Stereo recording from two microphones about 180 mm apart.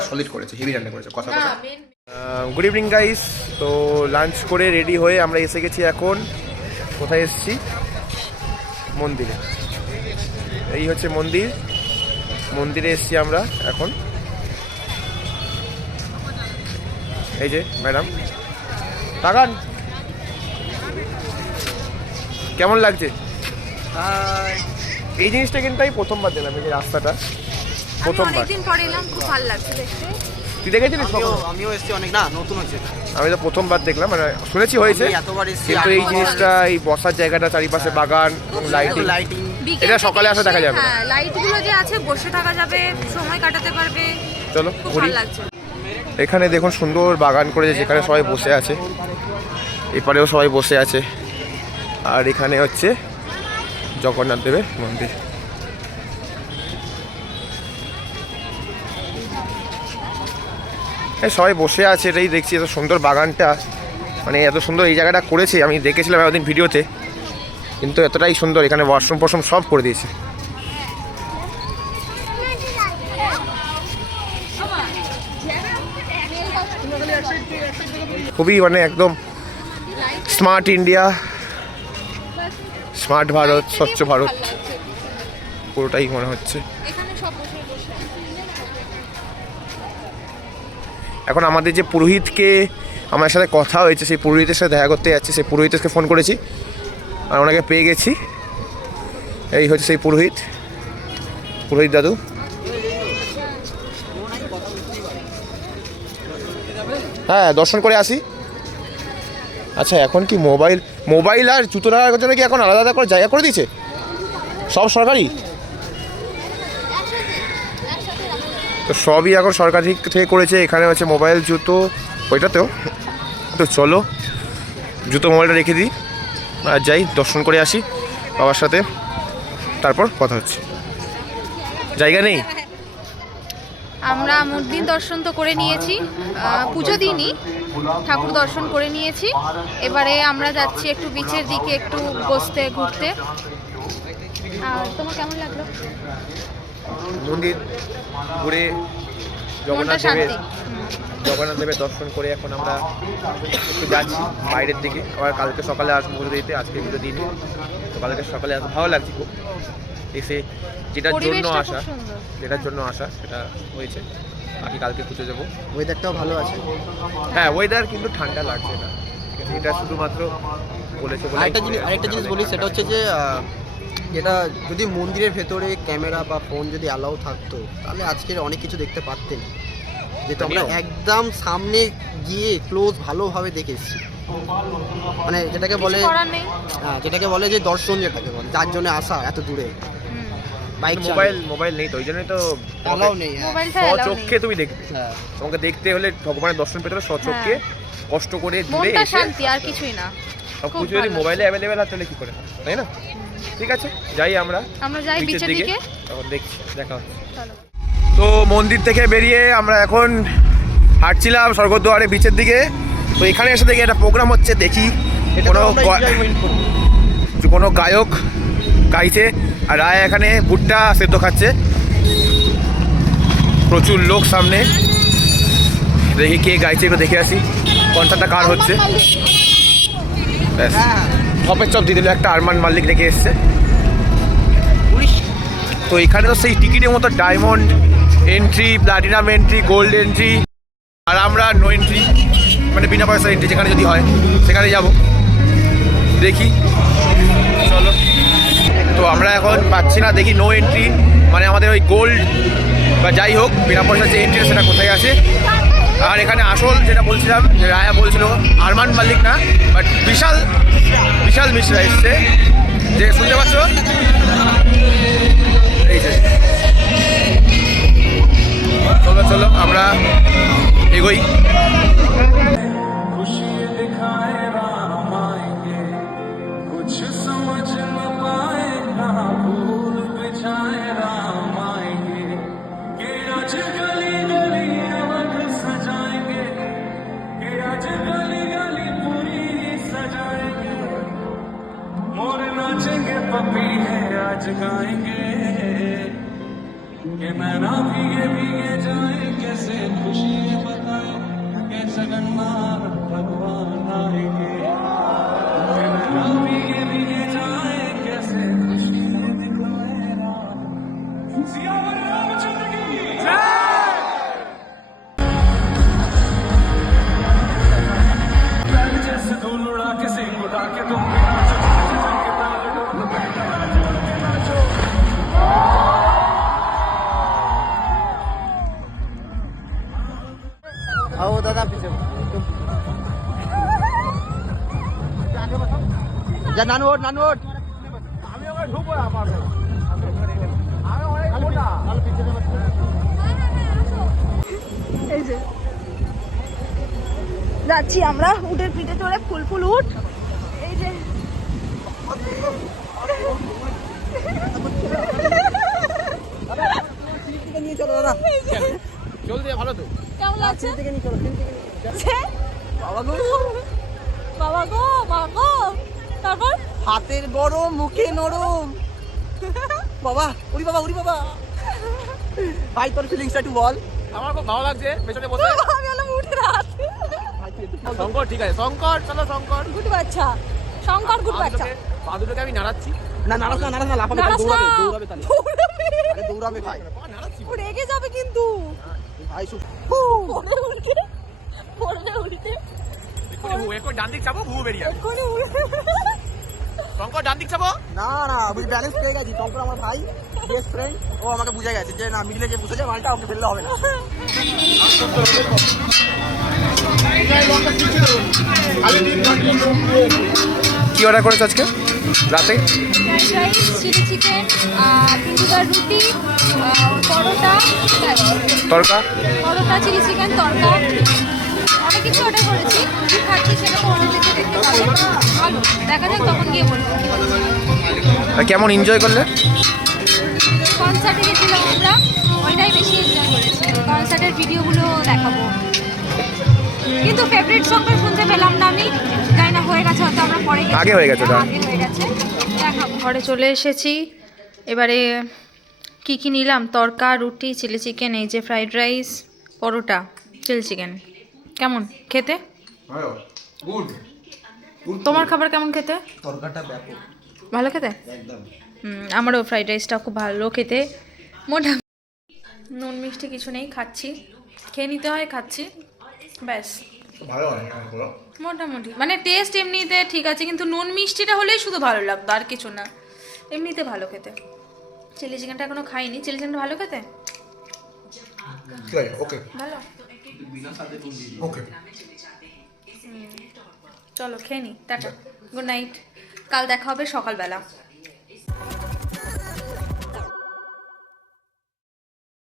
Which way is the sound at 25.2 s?
10° left (ahead or behind).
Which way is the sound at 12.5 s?
10° left (ahead or behind).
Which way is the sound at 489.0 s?
Centre (ahead or behind).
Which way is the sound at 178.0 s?
20° right (ahead or behind).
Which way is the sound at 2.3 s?
10° left (ahead or behind).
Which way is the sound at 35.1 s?
5° right (ahead or behind).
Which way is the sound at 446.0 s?
5° left (ahead or behind).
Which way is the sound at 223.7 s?
Centre (ahead or behind).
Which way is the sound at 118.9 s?
10° right (ahead or behind).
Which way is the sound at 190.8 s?
25° right (ahead or behind).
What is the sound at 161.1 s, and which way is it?
Speech, 5° left (ahead or behind).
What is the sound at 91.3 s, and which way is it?
Speech, 10° right (ahead or behind).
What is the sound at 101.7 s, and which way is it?
Speech, 15° right (ahead or behind).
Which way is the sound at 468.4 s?
Centre (ahead or behind).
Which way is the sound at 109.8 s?
30° right (ahead or behind).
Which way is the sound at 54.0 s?
10° left (ahead or behind).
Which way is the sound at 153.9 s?
15° right (ahead or behind).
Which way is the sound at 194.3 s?
10° right (ahead or behind).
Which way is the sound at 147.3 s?
15° right (ahead or behind).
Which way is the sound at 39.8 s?
5° left (ahead or behind).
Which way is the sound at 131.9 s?
5° right (ahead or behind).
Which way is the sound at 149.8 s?
Centre (ahead or behind).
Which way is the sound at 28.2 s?
15° right (ahead or behind).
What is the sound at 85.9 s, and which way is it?
Speech, 5° right (ahead or behind).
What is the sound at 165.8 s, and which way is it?
Speech, 20° right (ahead or behind).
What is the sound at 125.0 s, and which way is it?
A woman's voice, 5° right (ahead or behind).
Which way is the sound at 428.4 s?
Centre (ahead or behind).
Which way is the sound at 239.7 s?
25° right (ahead or behind).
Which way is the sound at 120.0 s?
20° right (ahead or behind).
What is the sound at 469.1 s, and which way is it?
A woman's voice, centre (ahead or behind).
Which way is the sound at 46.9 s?
5° left (ahead or behind).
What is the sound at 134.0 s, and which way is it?
A woman's voice, centre (ahead or behind).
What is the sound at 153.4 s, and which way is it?
A man's voice, 25° right (ahead or behind).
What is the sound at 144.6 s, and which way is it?
Speech, centre (ahead or behind).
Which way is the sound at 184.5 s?
30° left (ahead or behind).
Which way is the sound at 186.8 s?
30° right (ahead or behind).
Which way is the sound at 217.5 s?
15° right (ahead or behind).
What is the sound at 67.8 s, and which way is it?
Speech, 25° right (ahead or behind).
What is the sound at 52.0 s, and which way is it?
Speech, 15° left (ahead or behind).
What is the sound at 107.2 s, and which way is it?
Speech, 25° right (ahead or behind).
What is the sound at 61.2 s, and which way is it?
Speech, 5° right (ahead or behind).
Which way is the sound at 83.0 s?
5° left (ahead or behind).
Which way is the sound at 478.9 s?
55° left (ahead or behind).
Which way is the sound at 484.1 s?
10° right (ahead or behind).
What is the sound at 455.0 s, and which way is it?
Speech, 15° right (ahead or behind).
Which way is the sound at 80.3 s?
Centre (ahead or behind).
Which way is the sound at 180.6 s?
20° right (ahead or behind).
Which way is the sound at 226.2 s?
5° right (ahead or behind).